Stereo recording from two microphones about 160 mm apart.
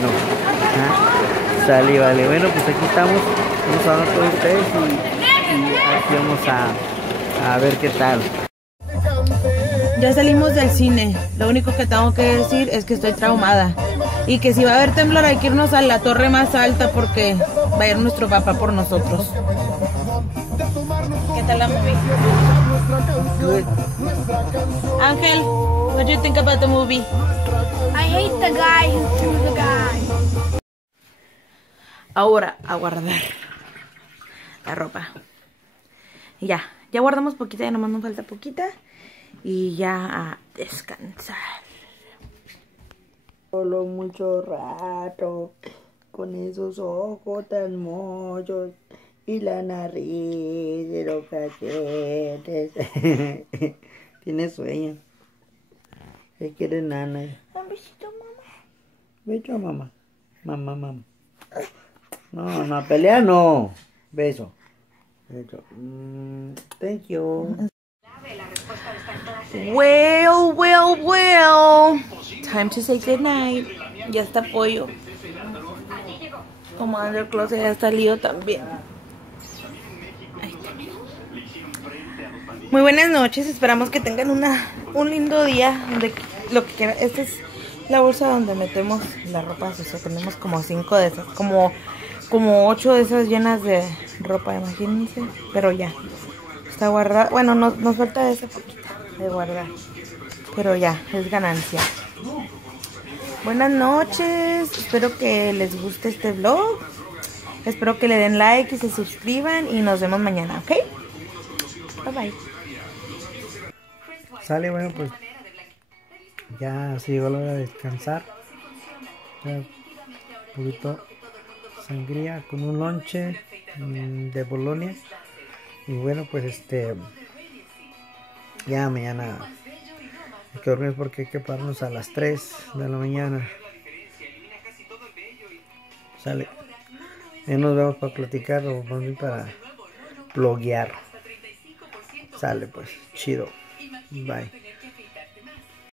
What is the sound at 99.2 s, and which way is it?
A woman's voice, centre (ahead or behind).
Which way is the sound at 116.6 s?
Centre (ahead or behind).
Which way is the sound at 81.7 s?
15° right (ahead or behind).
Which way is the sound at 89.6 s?
20° right (ahead or behind).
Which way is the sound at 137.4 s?
Centre (ahead or behind).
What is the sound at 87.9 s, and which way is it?
A woman's voice, 45° right (ahead or behind).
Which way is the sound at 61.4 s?
Centre (ahead or behind).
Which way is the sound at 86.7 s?
20° right (ahead or behind).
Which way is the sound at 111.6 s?
10° right (ahead or behind).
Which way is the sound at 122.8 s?
Centre (ahead or behind).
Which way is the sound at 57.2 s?
40° left (ahead or behind).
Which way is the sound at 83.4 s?
5° right (ahead or behind).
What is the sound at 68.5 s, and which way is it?
Speech, 10° right (ahead or behind).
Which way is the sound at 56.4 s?
5° right (ahead or behind).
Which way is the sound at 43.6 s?
10° right (ahead or behind).